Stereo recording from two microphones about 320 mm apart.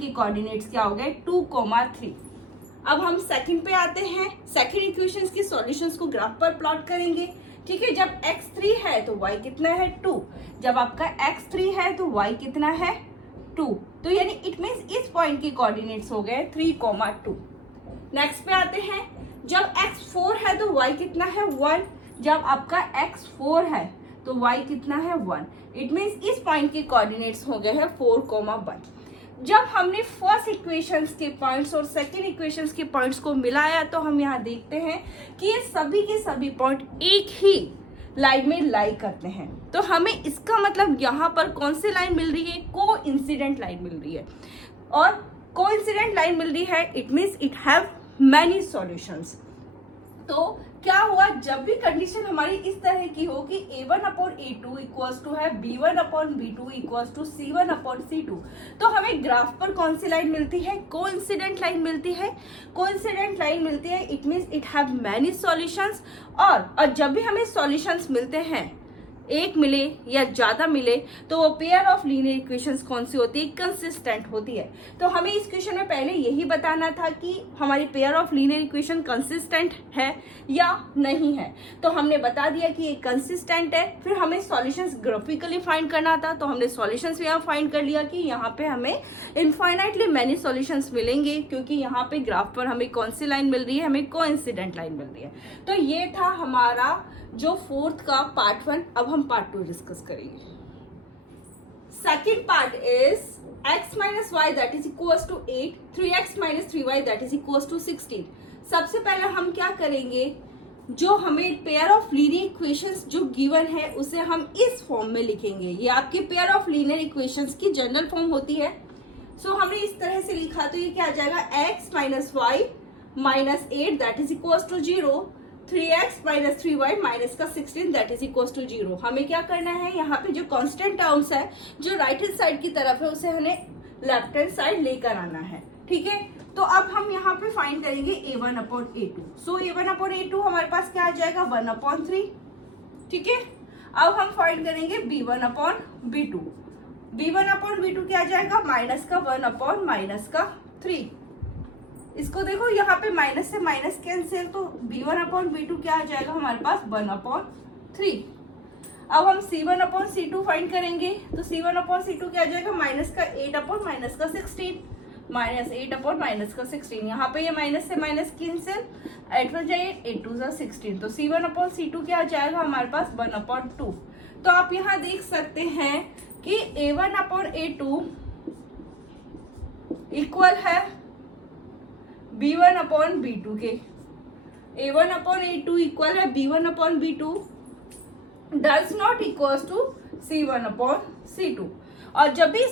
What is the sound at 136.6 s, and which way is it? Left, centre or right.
A woman's voice, centre.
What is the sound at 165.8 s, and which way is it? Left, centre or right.
A woman's voice, centre.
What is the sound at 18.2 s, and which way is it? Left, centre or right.
A woman's voice, centre.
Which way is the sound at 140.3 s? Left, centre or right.
Centre.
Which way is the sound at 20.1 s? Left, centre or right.
Centre.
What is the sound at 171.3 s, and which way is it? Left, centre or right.
A woman's voice, centre.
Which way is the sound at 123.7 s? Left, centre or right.
Centre.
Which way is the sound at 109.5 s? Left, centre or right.
Centre.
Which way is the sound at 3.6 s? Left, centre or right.
Centre.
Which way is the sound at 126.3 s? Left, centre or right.
Centre.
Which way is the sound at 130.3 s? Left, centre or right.
Centre.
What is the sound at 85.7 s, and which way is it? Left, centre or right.
A woman's voice, centre.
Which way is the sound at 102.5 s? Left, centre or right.
Centre.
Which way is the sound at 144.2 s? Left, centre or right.
Centre.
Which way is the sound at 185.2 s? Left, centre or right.
Centre.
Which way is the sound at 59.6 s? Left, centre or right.
Centre.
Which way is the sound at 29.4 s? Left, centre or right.
Centre.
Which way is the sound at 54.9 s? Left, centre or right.
Centre.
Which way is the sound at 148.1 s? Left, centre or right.
Centre.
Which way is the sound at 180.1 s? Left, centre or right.
Centre.